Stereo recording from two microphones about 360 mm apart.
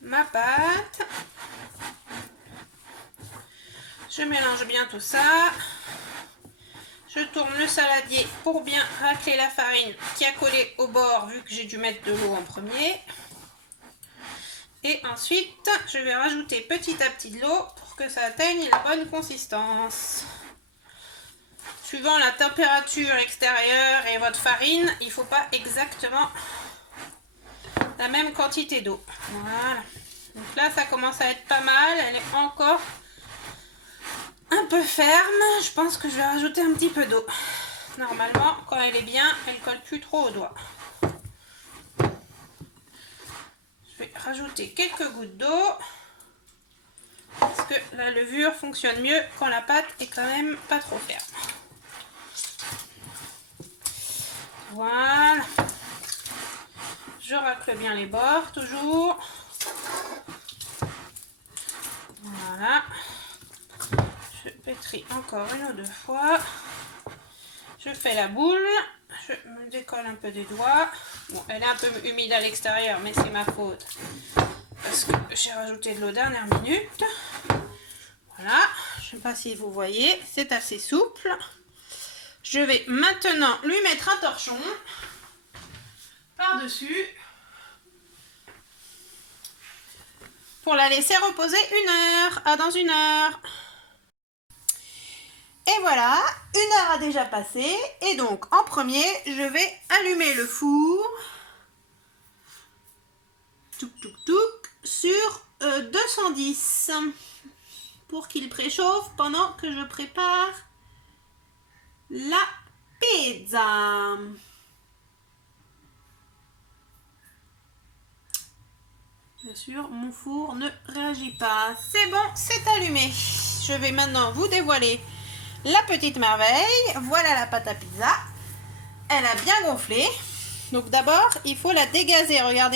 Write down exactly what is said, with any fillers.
ma pâte. Je mélange bien tout ça. Je tourne le saladier pour bien racler la farine qui a collé au bord vu que j'ai dû mettre de l'eau en premier. Et ensuite, je vais rajouter petit à petit de l'eau pour que ça atteigne la bonne consistance. Suivant la température extérieure et votre farine, il ne faut pas exactement la même quantité d'eau. Voilà. Donc là, ça commence à être pas mal. Elle est encore un peu ferme. Je pense que je vais rajouter un petit peu d'eau. Normalement, quand elle est bien, elle ne colle plus trop aux doigts. Je vais rajouter quelques gouttes d'eau. Parce que la levure fonctionne mieux quand la pâte est quand même pas trop ferme. Voilà. Je racle bien les bords toujours. Voilà. Je pétris encore une ou deux fois. Je fais la boule. Je me décolle un peu des doigts. Bon, elle est un peu humide à l'extérieur, mais c'est ma faute. Parce que j'ai rajouté de l'eau dernière minute. Voilà. Je ne sais pas si vous voyez. C'est assez souple. Je vais maintenant lui mettre un torchon par-dessus pour la laisser reposer une heure. À dans une heure. Et voilà, une heure a déjà passé. Et donc, en premier, je vais allumer le four. Touk, touk, touk, sur euh, deux cent dix. Pour qu'il préchauffe pendant que je prépare la pizza. Bien sûr, mon four ne réagit pas. C'est bon, c'est allumé. Je vais maintenant vous dévoiler la petite merveille. Voilà la pâte à pizza. Elle a bien gonflé. Donc d'abord, il faut la dégazer. Regardez.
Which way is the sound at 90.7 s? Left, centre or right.
Left.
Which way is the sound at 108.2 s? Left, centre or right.
Centre.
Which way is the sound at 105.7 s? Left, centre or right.
Centre.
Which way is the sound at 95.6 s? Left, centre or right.
Centre.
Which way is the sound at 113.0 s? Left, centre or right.
Centre.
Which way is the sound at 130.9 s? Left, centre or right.
Centre.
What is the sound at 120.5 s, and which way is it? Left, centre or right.
Speech, centre.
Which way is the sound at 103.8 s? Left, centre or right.
Centre.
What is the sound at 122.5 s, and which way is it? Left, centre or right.
A woman's voice, centre.